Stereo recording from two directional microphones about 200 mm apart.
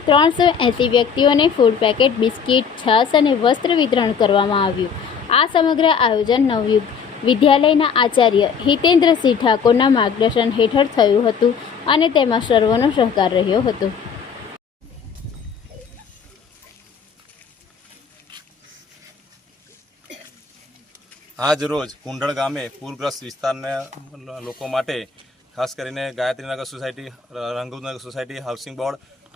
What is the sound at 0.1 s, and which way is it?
A woman's voice, 25° left (ahead or behind).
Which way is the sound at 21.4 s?
Centre (ahead or behind).